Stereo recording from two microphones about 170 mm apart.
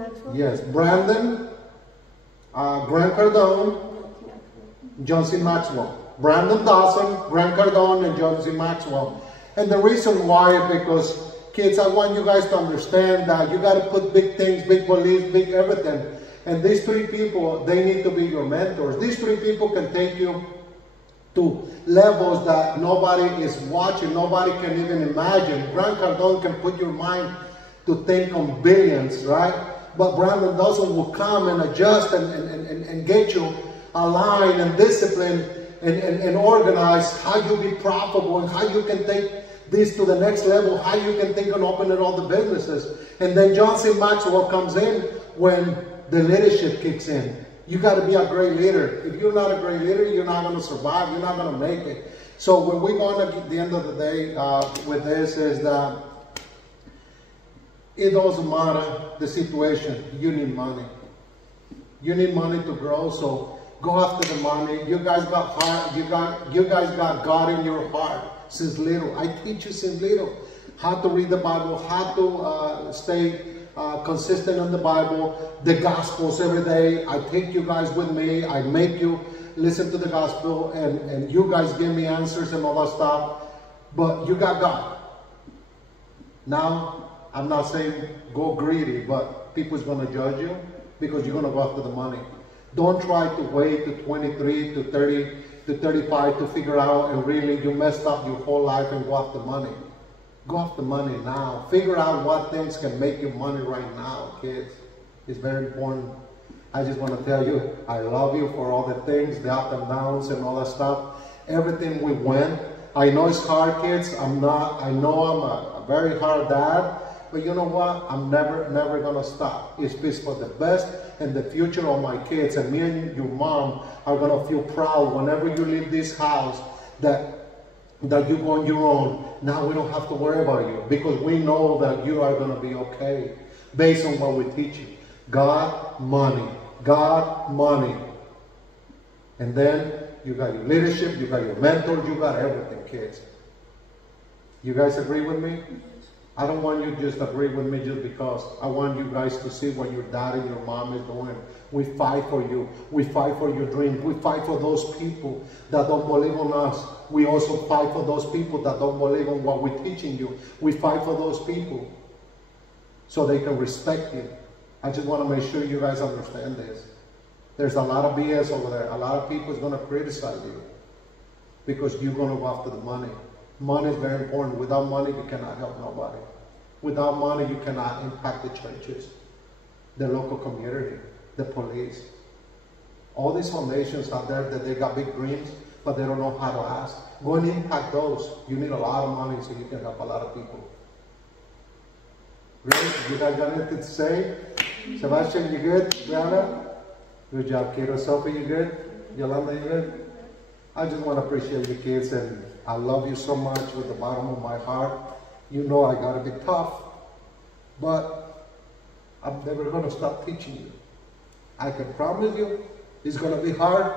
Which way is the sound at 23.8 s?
20° left (ahead or behind).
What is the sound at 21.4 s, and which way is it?
A man's voice, 20° left (ahead or behind).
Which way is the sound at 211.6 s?
20° left (ahead or behind).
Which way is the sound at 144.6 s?
20° left (ahead or behind).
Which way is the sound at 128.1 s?
20° left (ahead or behind).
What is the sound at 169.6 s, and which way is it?
A man's voice, 20° left (ahead or behind).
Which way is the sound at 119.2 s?
20° left (ahead or behind).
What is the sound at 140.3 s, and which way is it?
Speech, 20° left (ahead or behind).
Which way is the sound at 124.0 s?
20° left (ahead or behind).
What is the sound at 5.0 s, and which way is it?
A man's voice, 20° left (ahead or behind).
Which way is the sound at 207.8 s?
20° left (ahead or behind).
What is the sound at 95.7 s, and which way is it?
A man's voice, 20° left (ahead or behind).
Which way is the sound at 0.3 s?
20° left (ahead or behind).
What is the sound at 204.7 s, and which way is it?
Speech, 20° left (ahead or behind).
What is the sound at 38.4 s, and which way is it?
A man's voice, 20° left (ahead or behind).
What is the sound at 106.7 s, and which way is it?
A man's voice, 20° left (ahead or behind).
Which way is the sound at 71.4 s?
20° left (ahead or behind).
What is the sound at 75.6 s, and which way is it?
A man's voice, 20° left (ahead or behind).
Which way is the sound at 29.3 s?
20° left (ahead or behind).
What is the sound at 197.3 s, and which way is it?
A man's voice, 20° left (ahead or behind).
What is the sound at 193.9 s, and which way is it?
Speech, 20° left (ahead or behind).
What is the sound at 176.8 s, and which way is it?
A man's voice, 20° left (ahead or behind).